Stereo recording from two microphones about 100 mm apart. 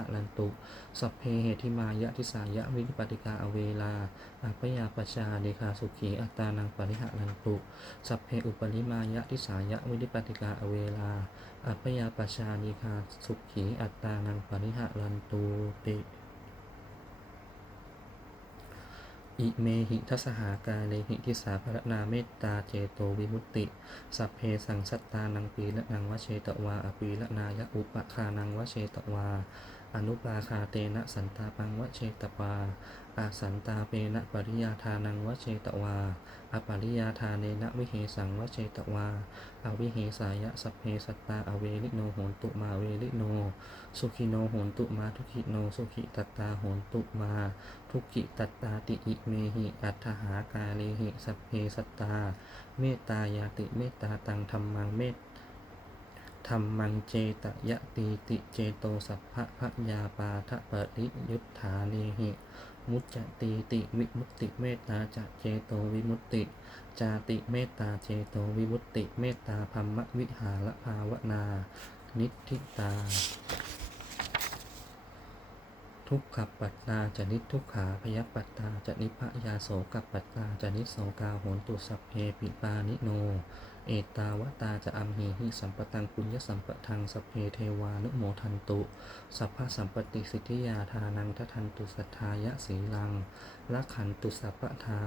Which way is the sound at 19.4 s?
5° left (ahead or behind).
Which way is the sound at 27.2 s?
Centre (ahead or behind).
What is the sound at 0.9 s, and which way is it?
Speech, 5° left (ahead or behind).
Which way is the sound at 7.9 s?
5° left (ahead or behind).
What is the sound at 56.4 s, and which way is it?
Speech, 5° left (ahead or behind).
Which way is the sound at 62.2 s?
Centre (ahead or behind).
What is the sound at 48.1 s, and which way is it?
Speech, centre (ahead or behind).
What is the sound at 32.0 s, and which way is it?
Speech, centre (ahead or behind).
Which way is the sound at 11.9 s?
5° left (ahead or behind).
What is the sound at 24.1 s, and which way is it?
Speech, centre (ahead or behind).